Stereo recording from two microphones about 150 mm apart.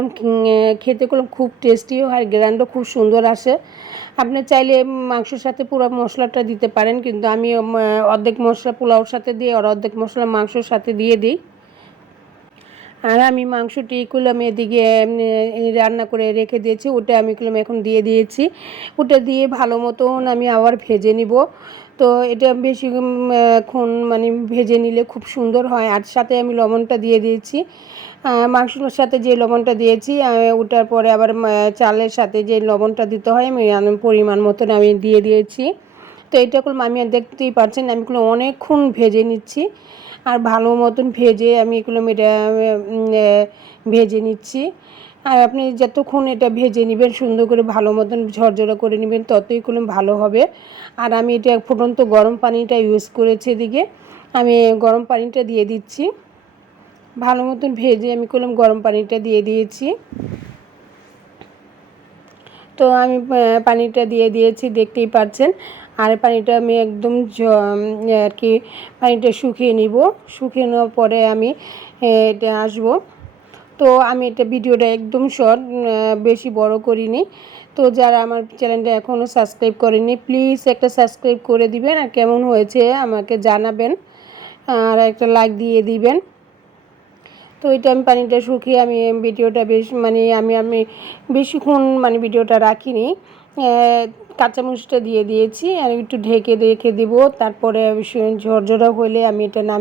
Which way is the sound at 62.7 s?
10° right (ahead or behind).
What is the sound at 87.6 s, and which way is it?
Speech, 20° right (ahead or behind).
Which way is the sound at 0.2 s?
25° right (ahead or behind).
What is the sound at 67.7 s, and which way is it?
Speech, 5° right (ahead or behind).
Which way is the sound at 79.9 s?
25° right (ahead or behind).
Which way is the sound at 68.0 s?
15° right (ahead or behind).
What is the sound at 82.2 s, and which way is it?
Speech, 10° right (ahead or behind).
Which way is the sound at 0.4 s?
35° right (ahead or behind).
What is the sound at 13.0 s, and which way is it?
A woman's voice, 50° right (ahead or behind).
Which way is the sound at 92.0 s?
15° right (ahead or behind).